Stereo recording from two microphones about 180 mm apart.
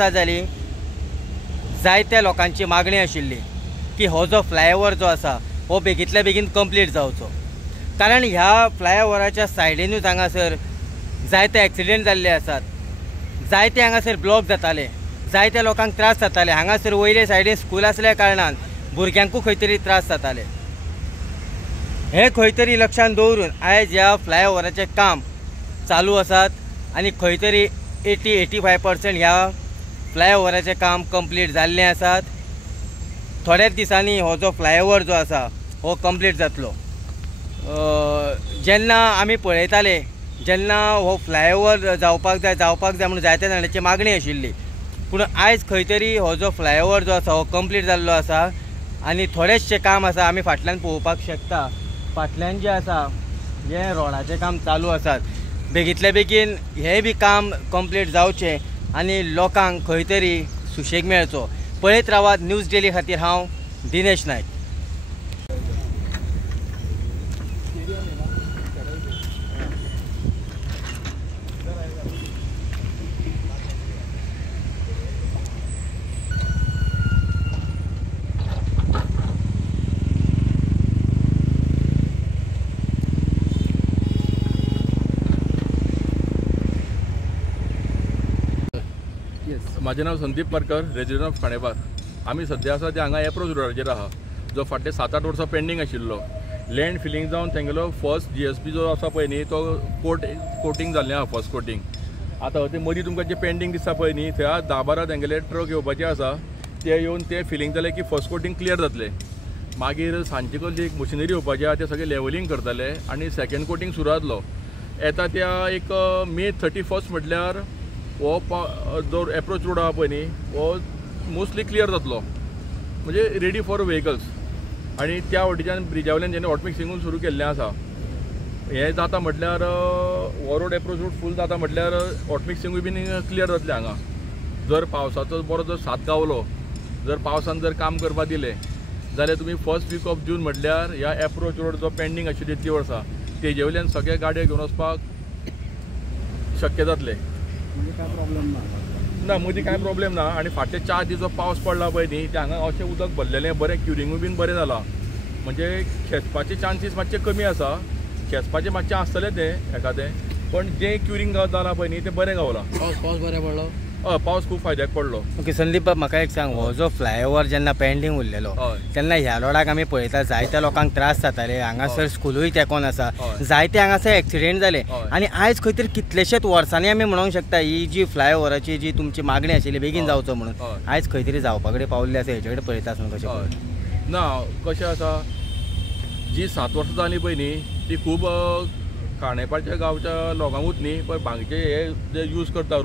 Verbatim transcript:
जाली जायत्या लोकांची मागणी आशिल्ली की हो जो फ्लायओवर जो आसा हो बेगींतल्या बेगीन कंप्लीट जावचो, कारण ह्या फ्लायओवराच्या सायडीनूच हांगासर जायते एक्सिडेंट जाल्ले आसात, जायते हांगासर ब्लॉक जाताले, जायत्या लोकांक त्रास जाताले। हांगासर वयले सायडीन स्कूल आसल्या कारणान भुरग्यांकूय खंय तरी त्रास जाताले। हे खंय तरी लक्षांत दवरून आयज ह्या फ्लायओवराचें काम चालू आसात आनी खंय तरी एटी एटी फाय पर्संट ह्या फ्लायओवराचें काम कंप्लीट जाल्लें आसात। थोड्याच दिसांनी हो जो फ्लायओवर जो आसा हो कंप्लीट जातलो। जेन्ना आमी पळयताले, जेन्ना हो फ्लायओवर जावपाक जाय जावपाक जाय म्हणून जायत्या जाणांची मागणी आशिल्ली, पूण आयज खंय तरी हो जो फ्लायओवर जो आसा हो कंप्लीट जाल्लो आसा आनी थोडेंशें काम आसा आमी फाटल्यान पळोवपाक शकता। फाटल्यान जें आसा जें रोडाचें काम चालू आसात, बेगींतल्या बेगीन हें बी काम कंप्लीट जावचें आनी लोकांक खंय तरी सुशेग मेळचो। पळयत रावात न्यूज डेली खातीर हांव दिनेश नायक। माझे नाव संदीप पारकर, रेजिडेंट ऑफ खाणेपार। आमी सद्या आसा ते हांगा एप्रोच रोडाचेर आहा, जो फाटले सात आठ वर्सां पेंडींग आशिल्लो। लँड फिलींग जावन तेंगेलो फर्स्ट जी एस पी जो आसा पळय न्ही तो कोर्ट कोटिंग जाल्लें आहा, फर्स्ट कोटिंग। आतां ते मदीं तुमकां जे पेंडींग दिसता पळय न्ही थंय धा बारा तेंगेले ट्रक येवपाचे आसा, ते येवन ते फिलींग जाले की फर्स्ट कोटिंग क्लियर जातले। मागीर सांजचे कसली एक मशिनरी येवपाची आहा, ते सगळे लेवलिंग करतले आनी सेकेंड कोटिंग सुरू जातलो। येता त्या एक मे थर्टी फर्स्ट म्हटल्यार हो जो एप्रोच रोड आहा पळय न्ही हो मोस्टली क्लियर जातलो, म्हणजे रेडी फॉर व्हेकल्स। आनी त्या वाटेच्यान ब्रिजा वयल्यान जेन्ना हॉट मिक्सिंगूय सुरू केल्लें आसा, हें जाता म्हटल्यार हो रोड एप्रोच रोड फूल जाता म्हटल्यार हॉट मिक्सिंगूय बीन क्लियर जातलें हांगा। जर पावसाचो बरो जर साथ गावलो, जर पावसान जर काम करपाक दिलें जाल्यार तुमी फर्स्ट वीक ऑफ जून म्हटल्यार ह्या एप्रोच रोड जो पेंडींग आशिल्ली इतली वर्सां तेजे वयल्यान सगळे गाडयो घेवन वचपाक शक्य जातलें। ना मदीं कांय प्रॉब्लेम ना। आनी फाटले चार दीस जो पावस पडला पळय न्ही ते हांगा अशें उदक भरलेलें, बरें क्युरिंगूय बीन बरें जालां, म्हणजे खेचपाचे चान्सीस मातशे कमी आसा। खेचपाचें मातशें आसतलें तें एखादें, पण जें क्युरिंग जालां पळय न्ही तें बरें गावलां। पावस पावस बरें पडलो, हय पावस खूब फायद्याक पडलो। ओके संदीप बाब, म्हाका एक सांग, हो जो फ्लायओवर जेन्ना पेंडींग उरलेलो तेन्ना ह्या रोडाक आमी पळयता जायत्या लोकांक त्रास जाताले, हांगासर स्कूलूय तेकोन आसा, जायते हांगासर एक्सिडेंट जाले आनी आयज खंय तरी कितलेशेच वर्सांनी आमी म्हणूंक शकता ही जी फ्लायओवराची जी तुमची मागणी आशिल्ली बेगीन जावचो म्हणून आयज खंय तरी जावपा कडेन पावल्ली आसा, हेचे कडेन पळयता आसतना कशें ना कशें आसा। जी सात वर्सां जालीं पळय न्ही ती खूब खाणेपारच्या गांवच्या लोकांकूच न्ही पण बाकीचे हे जे यूज करता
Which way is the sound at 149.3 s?
10° right (ahead or behind).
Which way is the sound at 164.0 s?
Centre (ahead or behind).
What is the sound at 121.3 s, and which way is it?
Speech, 5° left (ahead or behind).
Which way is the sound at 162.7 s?
60° right (ahead or behind).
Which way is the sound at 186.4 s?
Centre (ahead or behind).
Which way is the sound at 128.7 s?
Centre (ahead or behind).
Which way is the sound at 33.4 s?
10° left (ahead or behind).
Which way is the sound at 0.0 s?
10° left (ahead or behind).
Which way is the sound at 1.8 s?
10° left (ahead or behind).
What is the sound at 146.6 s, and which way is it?
Speech, 5° right (ahead or behind).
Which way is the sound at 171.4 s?
Centre (ahead or behind).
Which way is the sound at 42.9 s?
10° left (ahead or behind).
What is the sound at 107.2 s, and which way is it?
Speech, centre (ahead or behind).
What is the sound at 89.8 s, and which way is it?
Speech, centre (ahead or behind).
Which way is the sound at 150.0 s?
10° right (ahead or behind).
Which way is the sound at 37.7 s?
5° left (ahead or behind).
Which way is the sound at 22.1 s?
10° left (ahead or behind).